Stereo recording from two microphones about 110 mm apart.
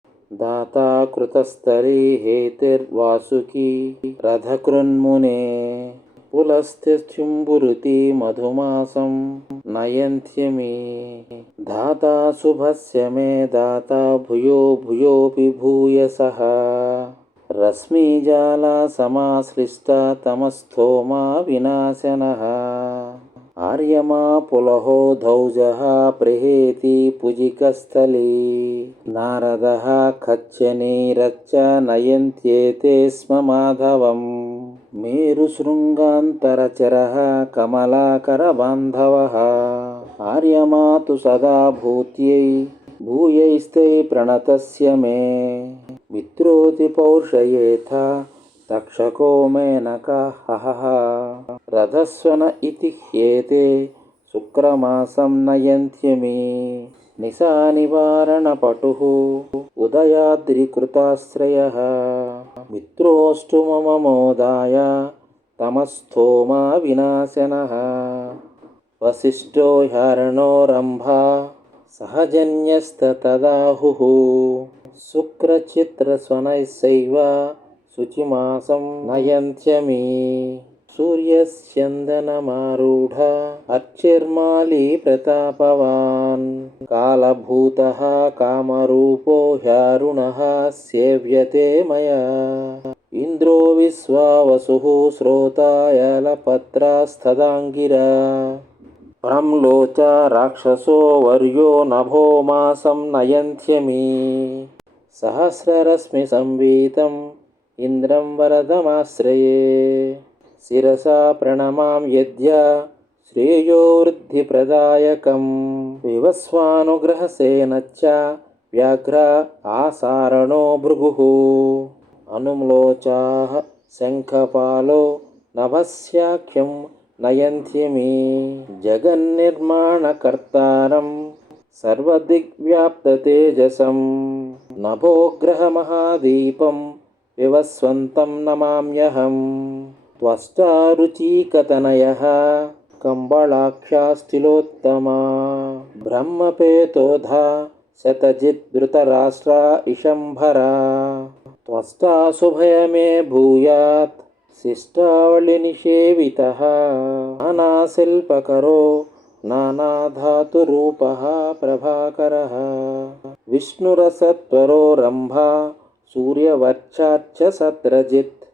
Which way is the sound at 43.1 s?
25° right (ahead or behind).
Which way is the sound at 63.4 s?
25° right (ahead or behind).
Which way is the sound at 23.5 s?
25° right (ahead or behind).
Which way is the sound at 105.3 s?
25° right (ahead or behind).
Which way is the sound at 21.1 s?
20° right (ahead or behind).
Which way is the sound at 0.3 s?
25° right (ahead or behind).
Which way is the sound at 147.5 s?
25° right (ahead or behind).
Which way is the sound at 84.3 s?
25° right (ahead or behind).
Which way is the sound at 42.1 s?
25° right (ahead or behind).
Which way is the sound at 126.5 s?
25° right (ahead or behind).